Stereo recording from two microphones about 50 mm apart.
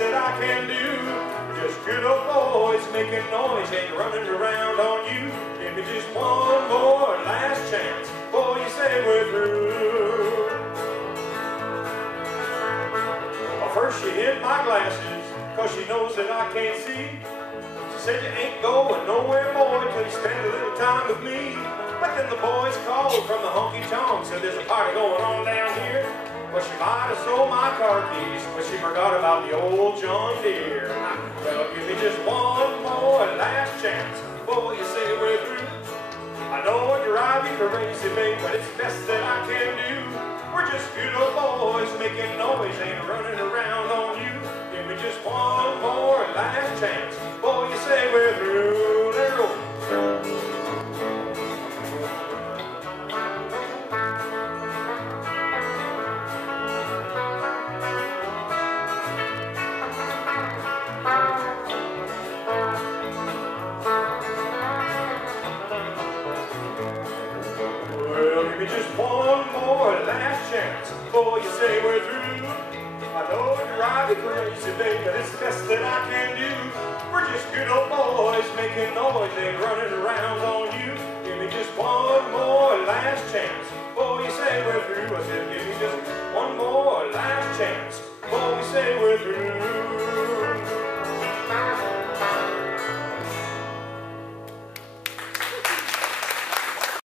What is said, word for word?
that I can do. Just good old boys making noise and running around on you. Give me just one more last chance before you say we're through. Well, first she hid my glasses, cause she knows that I can't see. She said you ain't going nowhere, boy, till you spend a little time with me. But then the boys called from the honky-tonk, said there's a party going on down here. Well, she might have sold my car keys, but she forgot about the old John Deere. Well, give me just one more last chance before you say we're through. I know it drives you crazy, babe, but it's the best that I can do. We're just good old boys making noise, ain't running around on you. Give me just one more last chance before you say we're through. There you go. Just one more last chance before you say we're through. I know it drives you crazy, babe, but it's the best that I can do. We're just good old boys making noise and running around on you. Give me just one more last chance before you say we're through. I said give me just one more last chance before we say we're through.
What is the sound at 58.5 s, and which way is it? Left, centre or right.
Music, centre.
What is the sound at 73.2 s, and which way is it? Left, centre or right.
Music, left.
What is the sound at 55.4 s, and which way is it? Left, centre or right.
Music, left.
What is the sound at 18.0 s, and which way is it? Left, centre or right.
Music, left.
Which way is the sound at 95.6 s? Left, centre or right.
Centre.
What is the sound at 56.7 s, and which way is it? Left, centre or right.
Music, left.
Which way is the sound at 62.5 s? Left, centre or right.
Left.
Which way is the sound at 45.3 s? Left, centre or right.
Left.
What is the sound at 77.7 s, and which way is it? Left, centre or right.
Music, left.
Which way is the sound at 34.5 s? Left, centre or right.
Left.